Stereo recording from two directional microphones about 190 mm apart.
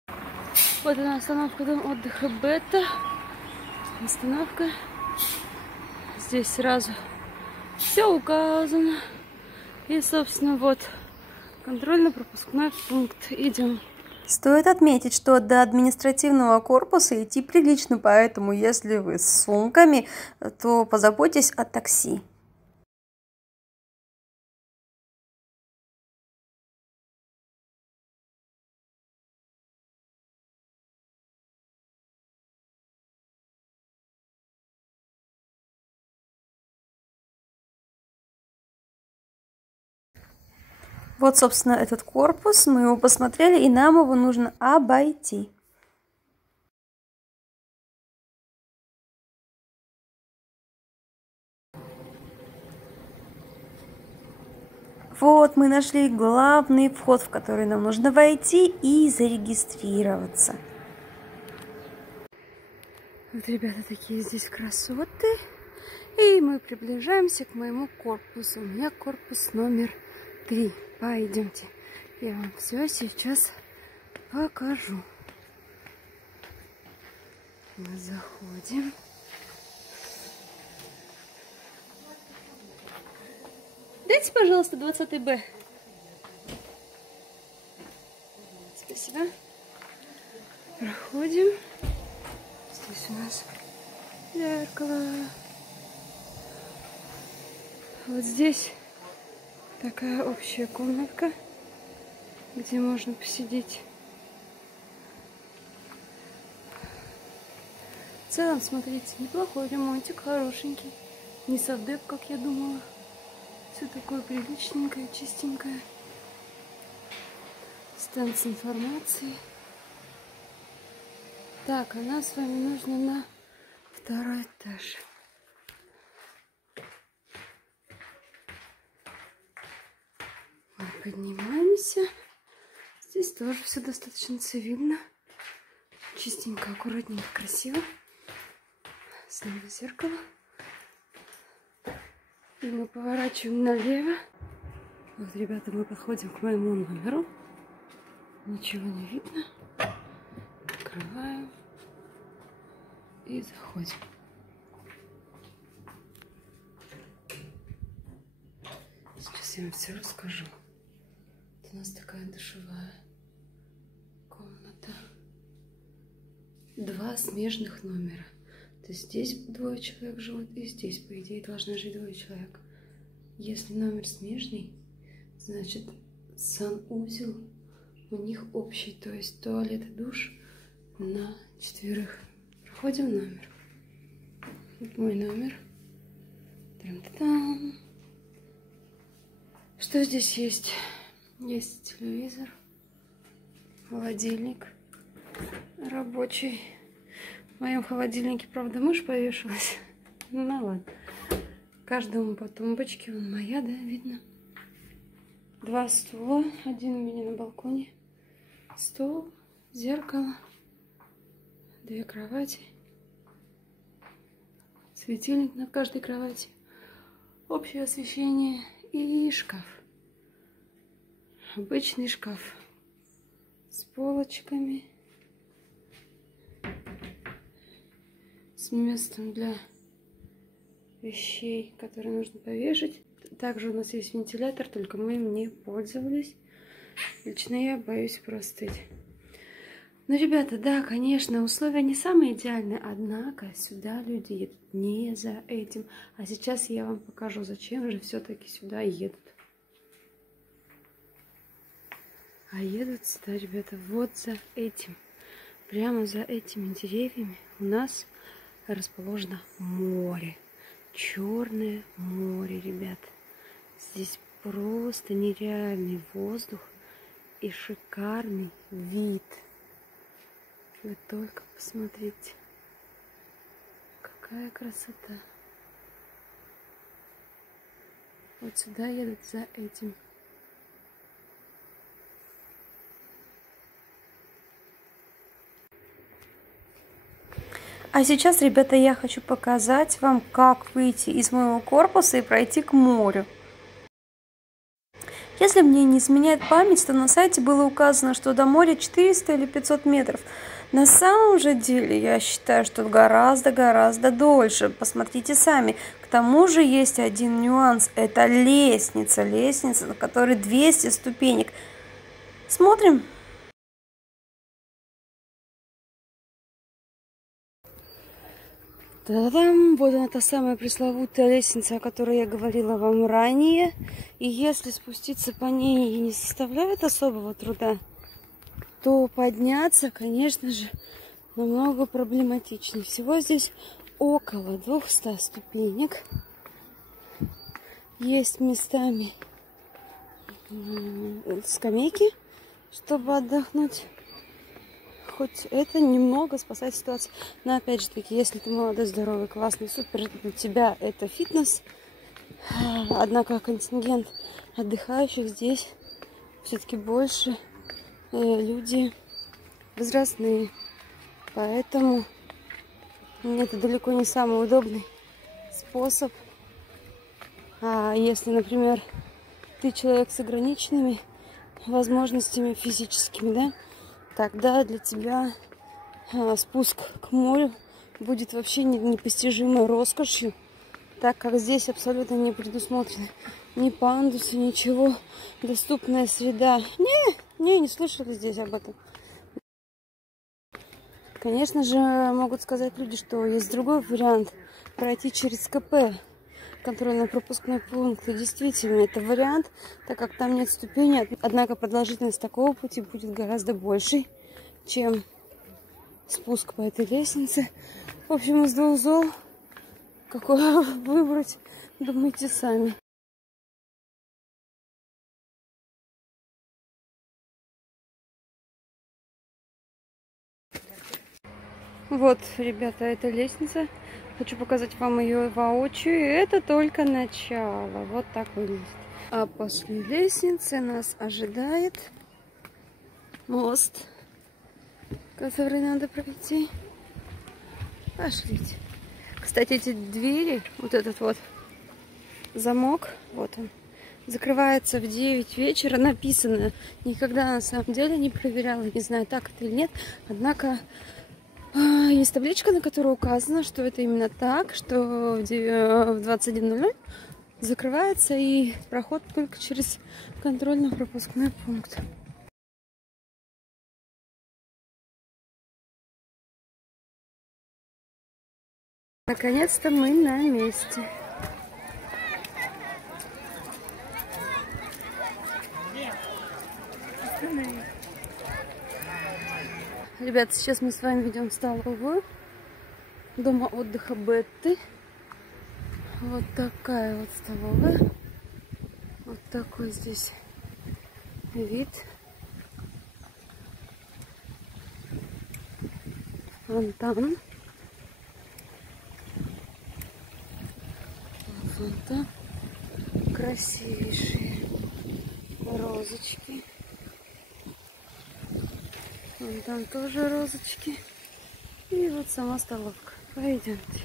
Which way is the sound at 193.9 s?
Centre (ahead or behind).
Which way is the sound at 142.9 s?
5° right (ahead or behind).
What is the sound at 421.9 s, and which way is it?
Speech, centre (ahead or behind).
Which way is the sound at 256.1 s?
Centre (ahead or behind).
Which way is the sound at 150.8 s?
10° left (ahead or behind).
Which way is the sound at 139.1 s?
20° right (ahead or behind).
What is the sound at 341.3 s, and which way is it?
Speech, 20° left (ahead or behind).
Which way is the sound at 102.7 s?
5° left (ahead or behind).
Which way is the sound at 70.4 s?
15° left (ahead or behind).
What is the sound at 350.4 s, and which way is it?
Speech, 20° left (ahead or behind).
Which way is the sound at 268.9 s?
15° left (ahead or behind).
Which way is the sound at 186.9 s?
5° left (ahead or behind).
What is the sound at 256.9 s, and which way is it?
Speech, centre (ahead or behind).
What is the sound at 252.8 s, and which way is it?
A woman's voice, 5° left (ahead or behind).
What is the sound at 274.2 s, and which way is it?
Speech, 10° left (ahead or behind).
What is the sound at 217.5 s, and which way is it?
Speech, 10° left (ahead or behind).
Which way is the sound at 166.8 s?
5° left (ahead or behind).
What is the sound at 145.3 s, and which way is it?
Speech, 5° left (ahead or behind).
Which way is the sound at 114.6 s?
5° left (ahead or behind).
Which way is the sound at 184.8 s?
Centre (ahead or behind).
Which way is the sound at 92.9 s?
10° left (ahead or behind).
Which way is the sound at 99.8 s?
5° left (ahead or behind).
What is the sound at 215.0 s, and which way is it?
Speech, 10° left (ahead or behind).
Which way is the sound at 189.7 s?
5° left (ahead or behind).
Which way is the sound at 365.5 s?
15° left (ahead or behind).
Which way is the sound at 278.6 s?
20° left (ahead or behind).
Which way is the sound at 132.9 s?
30° right (ahead or behind).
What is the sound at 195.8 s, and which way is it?
A woman's voice, 5° right (ahead or behind).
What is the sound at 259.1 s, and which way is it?
Speech, centre (ahead or behind).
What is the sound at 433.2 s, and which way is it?
Speech, 30° left (ahead or behind).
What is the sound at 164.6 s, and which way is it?
Throat clearing, 10° left (ahead or behind).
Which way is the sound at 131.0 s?
25° right (ahead or behind).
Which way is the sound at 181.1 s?
20° left (ahead or behind).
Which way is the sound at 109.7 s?
10° left (ahead or behind).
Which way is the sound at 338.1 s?
20° left (ahead or behind).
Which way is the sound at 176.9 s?
5° right (ahead or behind).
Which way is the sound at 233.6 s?
10° left (ahead or behind).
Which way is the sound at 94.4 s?
10° left (ahead or behind).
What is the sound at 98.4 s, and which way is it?
Speech, 10° left (ahead or behind).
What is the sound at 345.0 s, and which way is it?
Speech, 15° left (ahead or behind).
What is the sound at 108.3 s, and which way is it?
Speech, 15° left (ahead or behind).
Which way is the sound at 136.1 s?
15° right (ahead or behind).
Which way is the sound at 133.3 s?
10° right (ahead or behind).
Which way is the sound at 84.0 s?
60° right (ahead or behind).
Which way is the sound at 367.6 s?
15° left (ahead or behind).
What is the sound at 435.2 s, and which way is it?
Speech, 20° left (ahead or behind).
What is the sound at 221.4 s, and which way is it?
Speech, 10° left (ahead or behind).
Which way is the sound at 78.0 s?
15° left (ahead or behind).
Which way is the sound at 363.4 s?
20° left (ahead or behind).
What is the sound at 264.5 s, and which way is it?
Speech, centre (ahead or behind).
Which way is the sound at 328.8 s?
15° left (ahead or behind).